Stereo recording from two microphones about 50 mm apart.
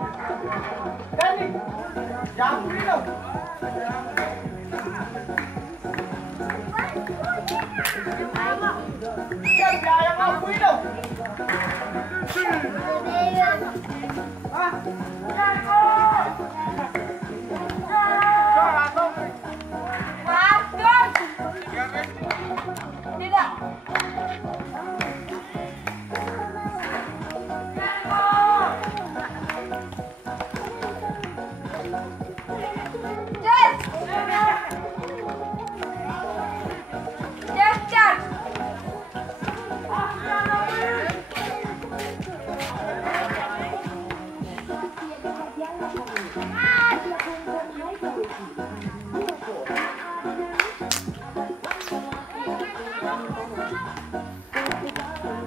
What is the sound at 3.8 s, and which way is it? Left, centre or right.
Music, left.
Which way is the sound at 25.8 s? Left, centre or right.
Left.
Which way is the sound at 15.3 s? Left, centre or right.
Left.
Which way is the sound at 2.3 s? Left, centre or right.
Left.